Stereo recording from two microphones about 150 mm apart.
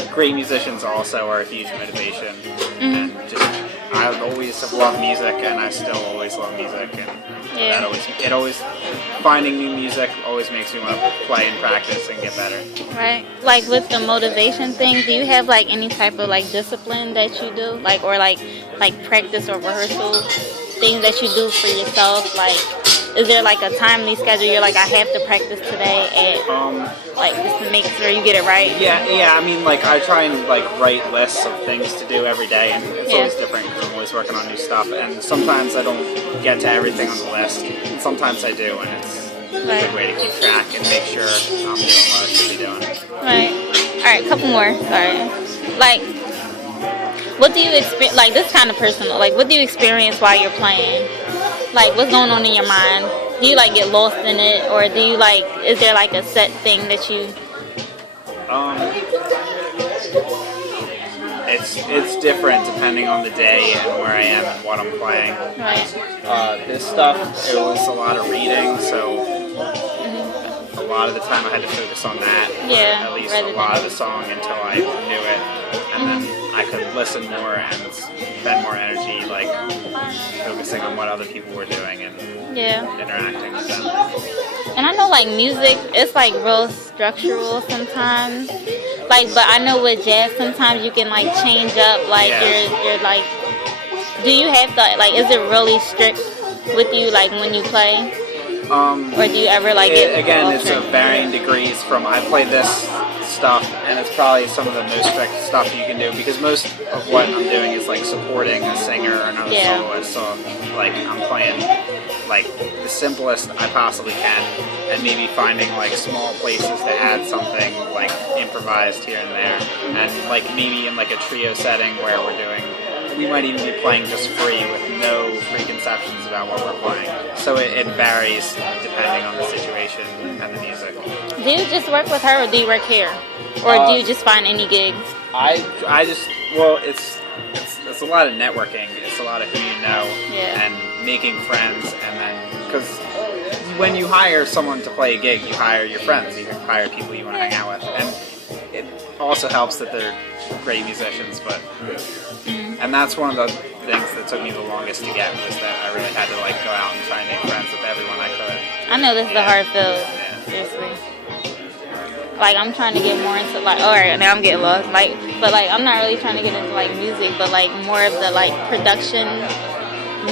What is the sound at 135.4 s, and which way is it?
Speech, 40° right (ahead or behind).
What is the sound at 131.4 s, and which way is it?
Speech, 25° right (ahead or behind).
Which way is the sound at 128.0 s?
20° left (ahead or behind).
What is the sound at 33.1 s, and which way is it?
A woman's voice, 25° right (ahead or behind).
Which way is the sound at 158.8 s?
25° right (ahead or behind).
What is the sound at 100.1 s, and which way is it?
Speech, 40° right (ahead or behind).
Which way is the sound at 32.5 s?
40° right (ahead or behind).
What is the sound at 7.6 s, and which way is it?
Speech, 30° right (ahead or behind).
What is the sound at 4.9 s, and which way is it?
Speech, 40° right (ahead or behind).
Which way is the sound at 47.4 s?
30° right (ahead or behind).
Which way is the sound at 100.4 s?
30° right (ahead or behind).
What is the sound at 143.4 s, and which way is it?
Speech, 50° right (ahead or behind).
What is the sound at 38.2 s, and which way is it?
Speech, 45° right (ahead or behind).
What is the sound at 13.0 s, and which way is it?
A woman's voice, 25° right (ahead or behind).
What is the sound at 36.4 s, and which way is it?
Speech, 40° right (ahead or behind).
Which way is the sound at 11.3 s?
50° right (ahead or behind).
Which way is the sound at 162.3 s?
25° right (ahead or behind).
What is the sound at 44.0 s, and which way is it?
A woman's voice, 25° right (ahead or behind).